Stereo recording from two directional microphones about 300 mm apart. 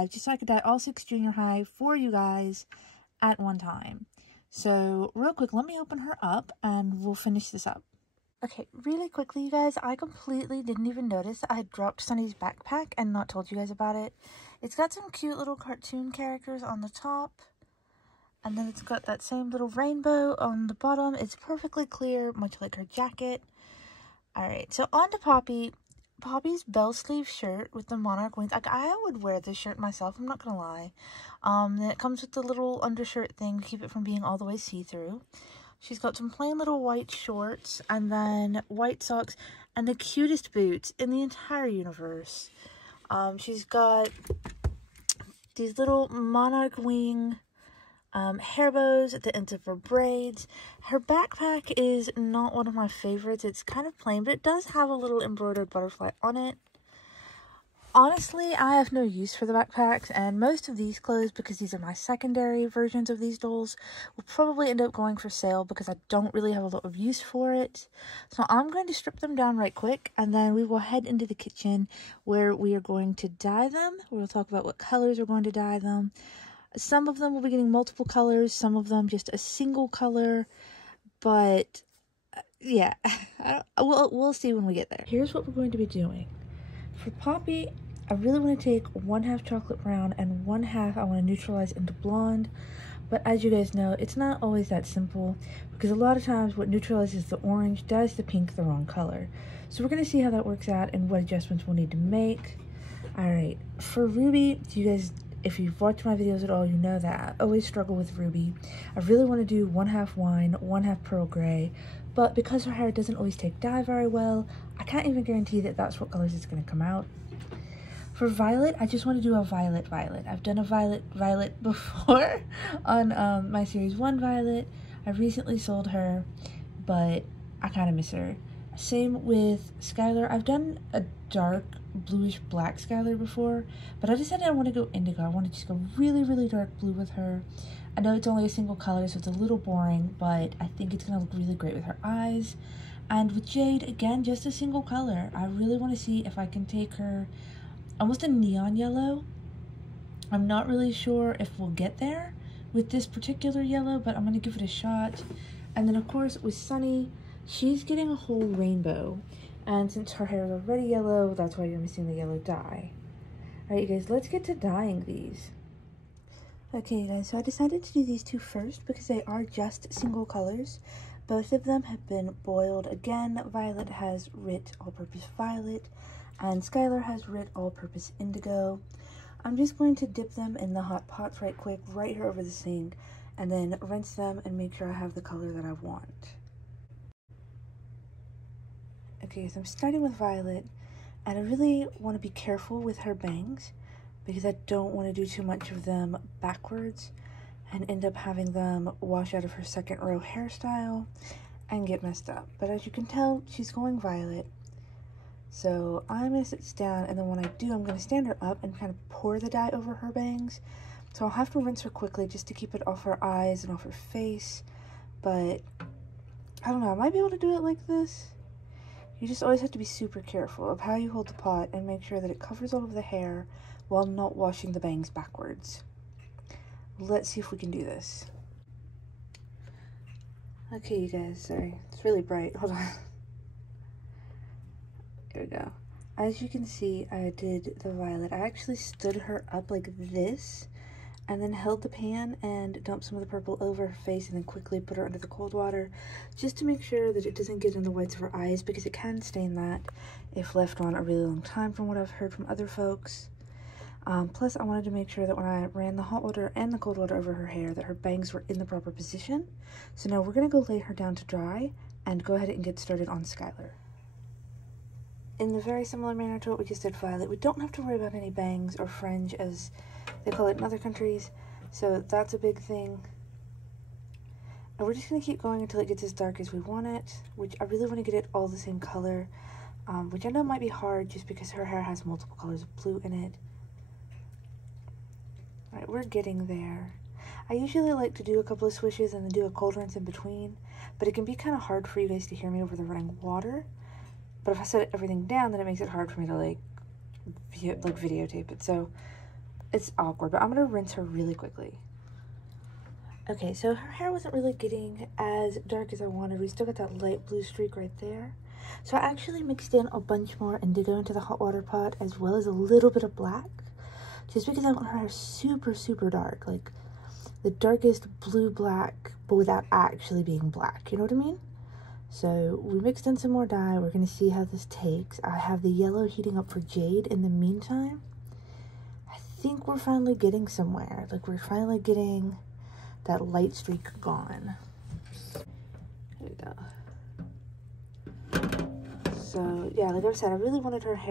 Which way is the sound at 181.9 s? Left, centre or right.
Centre.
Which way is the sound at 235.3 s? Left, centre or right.
Centre.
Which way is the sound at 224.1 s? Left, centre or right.
Centre.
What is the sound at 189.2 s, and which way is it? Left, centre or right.
Speech, centre.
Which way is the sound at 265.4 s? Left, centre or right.
Centre.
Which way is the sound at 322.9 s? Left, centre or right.
Centre.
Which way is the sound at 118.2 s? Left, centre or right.
Centre.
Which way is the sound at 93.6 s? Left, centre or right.
Centre.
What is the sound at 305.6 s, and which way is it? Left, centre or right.
Speech, centre.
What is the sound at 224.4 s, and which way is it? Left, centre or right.
Speech, centre.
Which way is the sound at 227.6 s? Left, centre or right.
Centre.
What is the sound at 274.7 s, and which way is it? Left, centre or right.
Speech, centre.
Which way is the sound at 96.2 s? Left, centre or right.
Centre.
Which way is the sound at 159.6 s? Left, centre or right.
Centre.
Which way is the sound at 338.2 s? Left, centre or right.
Centre.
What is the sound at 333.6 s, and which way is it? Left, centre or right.
Speech, centre.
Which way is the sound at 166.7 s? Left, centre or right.
Centre.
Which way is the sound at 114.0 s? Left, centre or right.
Centre.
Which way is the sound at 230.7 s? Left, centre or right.
Centre.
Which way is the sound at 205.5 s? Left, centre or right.
Centre.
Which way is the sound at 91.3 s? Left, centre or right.
Centre.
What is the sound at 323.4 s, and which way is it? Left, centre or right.
Speech, centre.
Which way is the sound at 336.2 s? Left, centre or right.
Centre.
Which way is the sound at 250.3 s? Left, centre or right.
Centre.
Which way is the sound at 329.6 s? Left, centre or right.
Centre.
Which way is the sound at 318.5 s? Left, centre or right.
Centre.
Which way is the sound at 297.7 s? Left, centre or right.
Centre.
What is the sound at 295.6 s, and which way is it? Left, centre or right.
Speech, centre.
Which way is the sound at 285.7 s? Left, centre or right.
Centre.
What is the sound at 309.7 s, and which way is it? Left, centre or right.
A woman's voice, centre.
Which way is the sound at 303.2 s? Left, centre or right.
Centre.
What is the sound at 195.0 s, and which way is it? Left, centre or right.
Speech, centre.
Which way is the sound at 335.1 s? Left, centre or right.
Centre.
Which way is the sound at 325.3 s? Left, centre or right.
Centre.